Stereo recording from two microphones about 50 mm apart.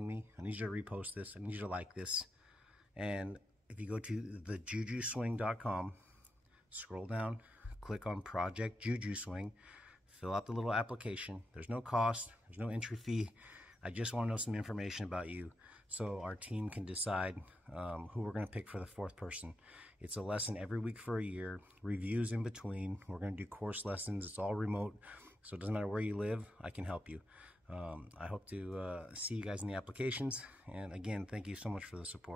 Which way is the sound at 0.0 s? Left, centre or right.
Right.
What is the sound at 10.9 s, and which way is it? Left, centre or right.
Speech, right.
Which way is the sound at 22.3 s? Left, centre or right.
Centre.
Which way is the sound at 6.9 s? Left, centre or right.
Right.